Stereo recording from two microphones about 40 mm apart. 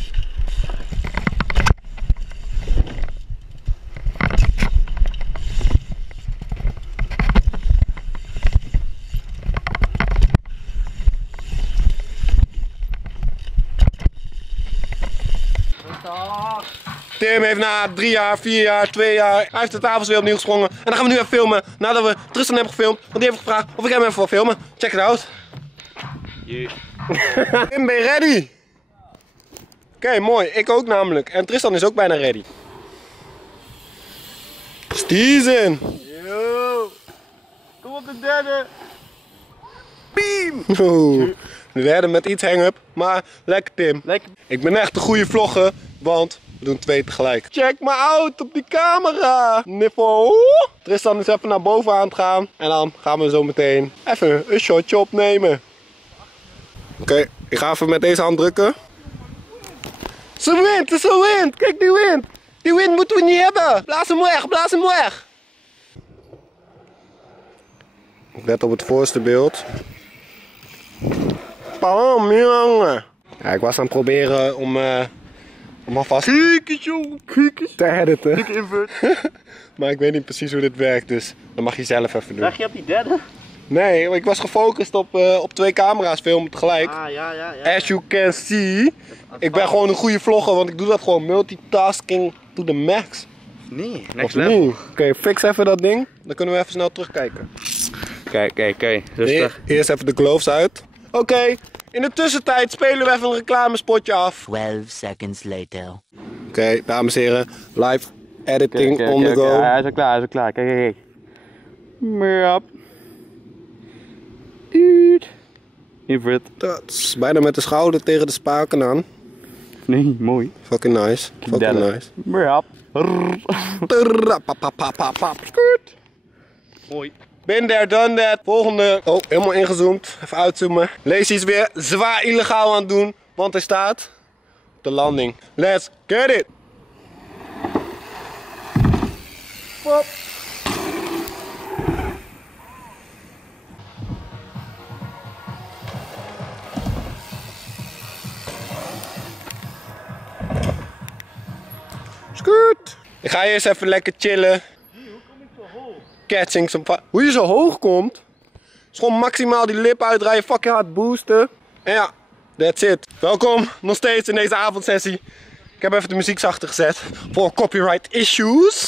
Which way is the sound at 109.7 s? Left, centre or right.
Centre.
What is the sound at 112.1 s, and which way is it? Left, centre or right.
Speech, right.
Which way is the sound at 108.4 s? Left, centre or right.
Centre.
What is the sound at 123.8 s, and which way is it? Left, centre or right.
Speech, centre.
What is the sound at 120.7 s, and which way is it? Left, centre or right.
Speech, centre.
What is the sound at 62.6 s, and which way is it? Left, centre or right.
A man's voice, centre.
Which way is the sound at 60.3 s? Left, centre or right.
Centre.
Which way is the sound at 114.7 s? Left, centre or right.
Right.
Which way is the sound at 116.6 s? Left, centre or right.
Centre.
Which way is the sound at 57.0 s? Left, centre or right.
Centre.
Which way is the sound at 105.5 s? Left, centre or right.
Centre.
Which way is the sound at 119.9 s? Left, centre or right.
Right.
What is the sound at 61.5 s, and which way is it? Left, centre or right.
Speech, right.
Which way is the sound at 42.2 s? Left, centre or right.
Centre.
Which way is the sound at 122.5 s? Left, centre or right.
Right.